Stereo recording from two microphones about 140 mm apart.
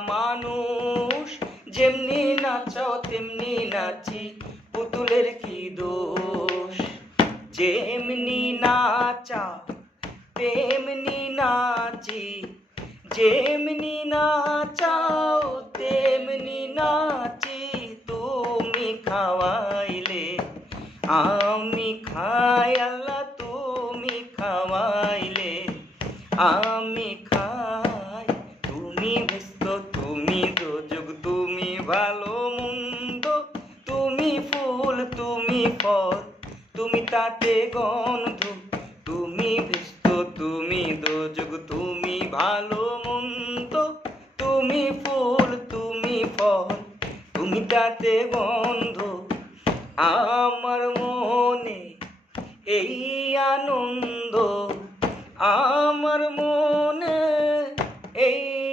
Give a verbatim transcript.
মানুষ যেমনি নাচাও তেমনি নাচি, পুতুলের কি দোষ। যেমনি নাচা তেমনি নাচি, যেমনি নাচাও তেমনি নাচি। তুমি খাওয়াইলে আমি খাই আল্লাহ, তুমি খাওয়াইলে আমি খাই। তুমি ব্যস্ত তুমি দোজক, তুমি ভালো মন্দ, তুমি ফুল তুমি ফল, তুমি তাতে গন্ধ। তুমি ব্যস্ত তুমি দোজক, তুমি ভালো মন্দ, তুমি ফুল তুমি ফল, তুমি তাতে গন্ধ। আমার মনে এই আনন্দ, আমার মনে এই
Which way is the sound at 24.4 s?
Centre (ahead or behind).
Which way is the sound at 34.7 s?
Centre (ahead or behind).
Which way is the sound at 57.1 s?
Centre (ahead or behind).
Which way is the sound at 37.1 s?
Centre (ahead or behind).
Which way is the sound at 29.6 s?
5° right (ahead or behind).